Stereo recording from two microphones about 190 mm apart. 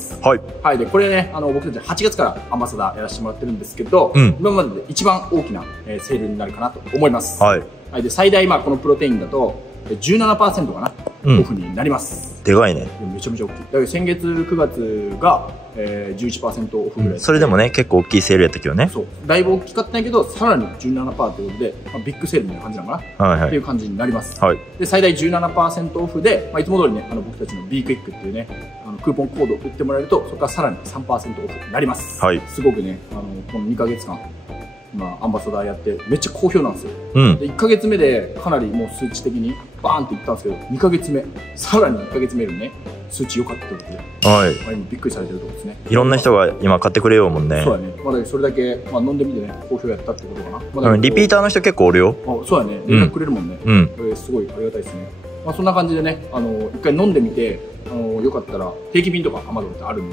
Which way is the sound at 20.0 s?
5° left (ahead or behind).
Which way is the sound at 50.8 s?
10° left (ahead or behind).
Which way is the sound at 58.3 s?
5° left (ahead or behind).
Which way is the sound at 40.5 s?
5° left (ahead or behind).